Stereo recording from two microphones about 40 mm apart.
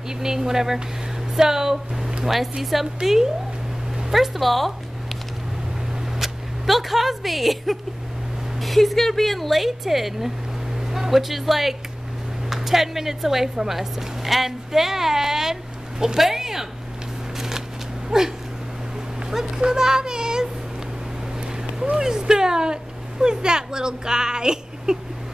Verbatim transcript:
evening, whatever. So, want to see something? First of all, Bill Cosby. He's gonna be in Layton, which is like ten minutes away from us. And then, well, bam! Look who that is. Who's that? Who's that little guy?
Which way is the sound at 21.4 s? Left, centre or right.
Centre.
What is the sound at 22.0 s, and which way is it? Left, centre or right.
A woman's voice, centre.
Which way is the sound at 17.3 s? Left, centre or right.
Centre.